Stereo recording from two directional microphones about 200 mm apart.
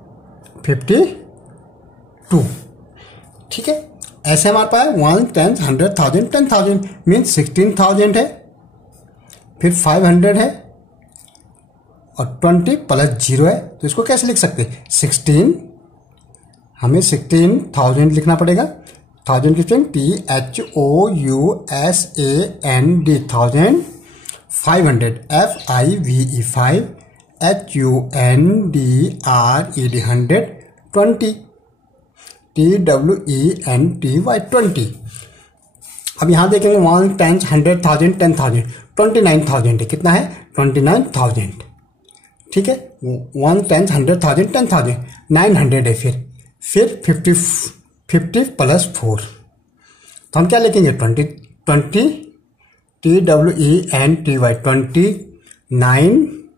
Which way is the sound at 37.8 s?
25° left (ahead or behind).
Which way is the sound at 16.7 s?
25° left (ahead or behind).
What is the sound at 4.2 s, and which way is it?
Speech, 30° left (ahead or behind).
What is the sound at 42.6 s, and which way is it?
Speech, 25° left (ahead or behind).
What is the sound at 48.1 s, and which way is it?
Speech, 25° left (ahead or behind).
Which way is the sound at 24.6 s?
35° left (ahead or behind).